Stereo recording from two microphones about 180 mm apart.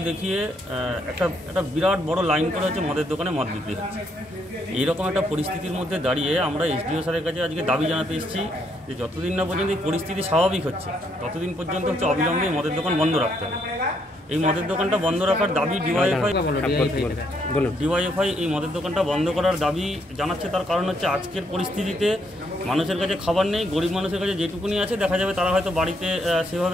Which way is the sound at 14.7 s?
5° right (ahead or behind).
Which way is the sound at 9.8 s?
35° right (ahead or behind).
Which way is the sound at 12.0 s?
40° right (ahead or behind).